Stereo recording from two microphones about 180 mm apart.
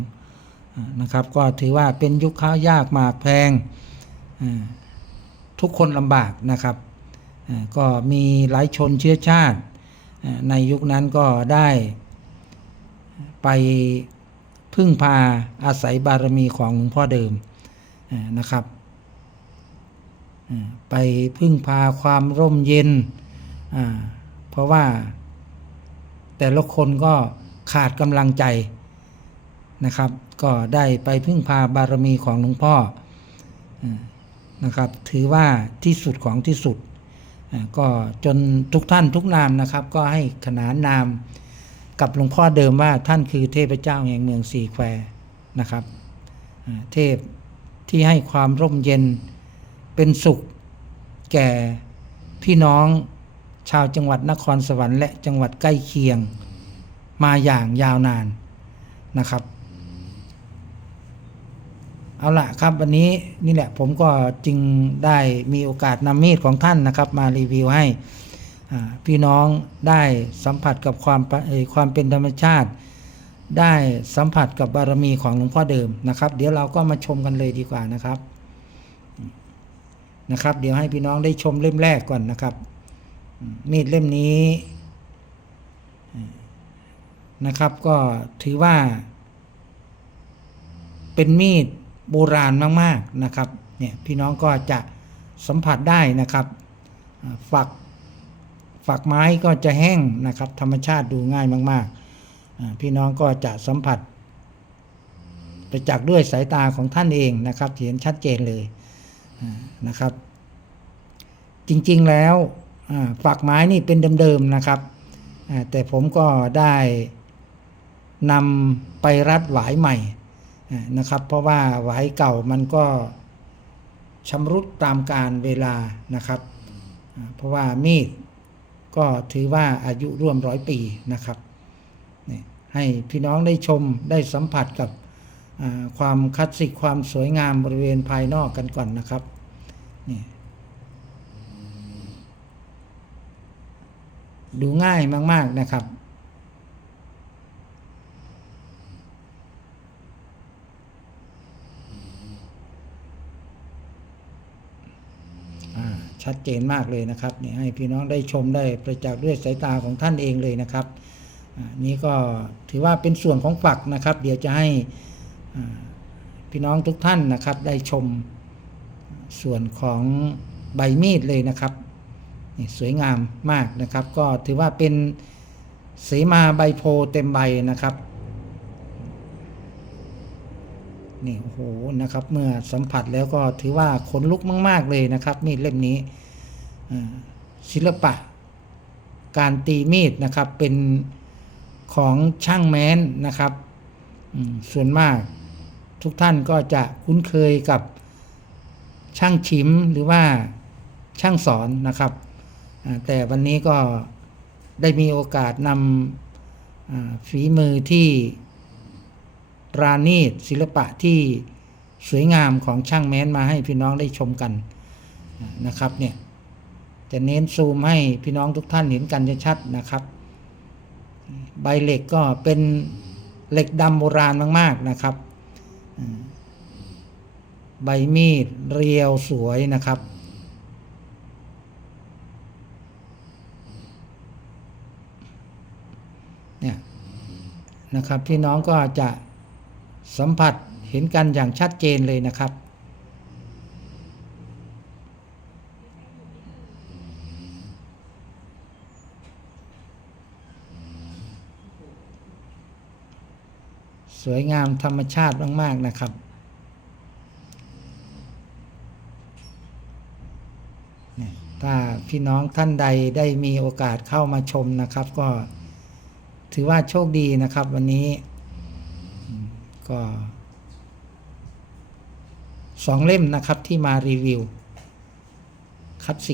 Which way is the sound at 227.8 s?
50° right (ahead or behind).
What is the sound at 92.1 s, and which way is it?
Speech, 50° right (ahead or behind).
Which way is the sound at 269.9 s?
45° right (ahead or behind).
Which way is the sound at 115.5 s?
45° right (ahead or behind).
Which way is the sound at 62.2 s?
50° right (ahead or behind).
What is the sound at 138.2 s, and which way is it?
Speech, 45° right (ahead or behind).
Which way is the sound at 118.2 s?
40° right (ahead or behind).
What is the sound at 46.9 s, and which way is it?
Speech, 55° right (ahead or behind).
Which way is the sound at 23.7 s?
50° right (ahead or behind).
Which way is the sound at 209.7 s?
50° right (ahead or behind).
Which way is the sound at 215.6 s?
45° right (ahead or behind).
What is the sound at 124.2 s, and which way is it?
A man's voice, 45° right (ahead or behind).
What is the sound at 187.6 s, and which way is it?
Speech, 45° right (ahead or behind).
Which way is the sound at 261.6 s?
50° right (ahead or behind).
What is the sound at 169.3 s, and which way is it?
Speech, 45° right (ahead or behind).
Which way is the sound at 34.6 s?
60° right (ahead or behind).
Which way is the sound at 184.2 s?
45° right (ahead or behind).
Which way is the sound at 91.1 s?
50° right (ahead or behind).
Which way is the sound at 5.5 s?
60° right (ahead or behind).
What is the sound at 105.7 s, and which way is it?
A man's voice, 40° right (ahead or behind).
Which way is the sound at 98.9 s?
50° right (ahead or behind).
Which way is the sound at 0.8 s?
65° right (ahead or behind).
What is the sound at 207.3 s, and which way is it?
Speech, 50° right (ahead or behind).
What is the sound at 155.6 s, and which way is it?
Speech, 45° right (ahead or behind).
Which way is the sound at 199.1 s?
45° right (ahead or behind).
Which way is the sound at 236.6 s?
45° right (ahead or behind).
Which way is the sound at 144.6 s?
45° right (ahead or behind).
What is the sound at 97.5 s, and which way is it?
Speech, 50° right (ahead or behind).